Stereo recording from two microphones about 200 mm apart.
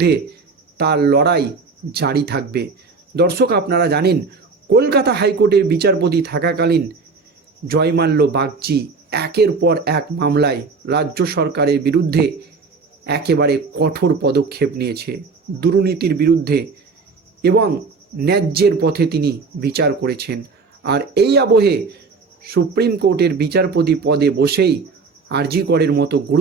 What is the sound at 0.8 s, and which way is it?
Speech, 55° right (ahead or behind).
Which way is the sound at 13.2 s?
55° right (ahead or behind).